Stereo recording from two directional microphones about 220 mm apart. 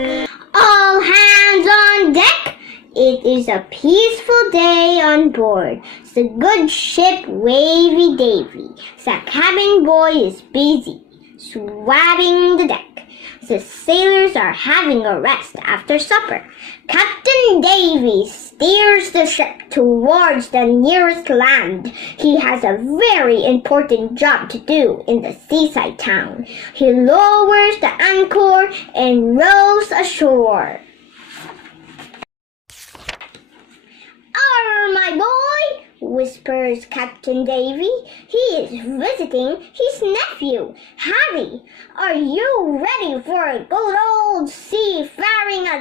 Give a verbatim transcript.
All hands on deck! It is a peaceful day on board the good ship Wavy Davy. The cabin boy is busy swabbing the deck. The sailors are having a rest after supper. Captain Davy steers the ship towards the nearest land. He has a very important job to do in the seaside town. He lowers the anchor and rows ashore. "Arr, my boy," whispers Captain Davy. He is visiting his nephew, Harry. "Are you ready for a good old seafaring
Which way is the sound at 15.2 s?
15° right (ahead or behind).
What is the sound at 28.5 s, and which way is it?
A woman's voice, 20° right (ahead or behind).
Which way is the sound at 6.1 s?
25° right (ahead or behind).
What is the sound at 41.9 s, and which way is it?
A woman's voice, 20° right (ahead or behind).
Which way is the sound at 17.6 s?
20° right (ahead or behind).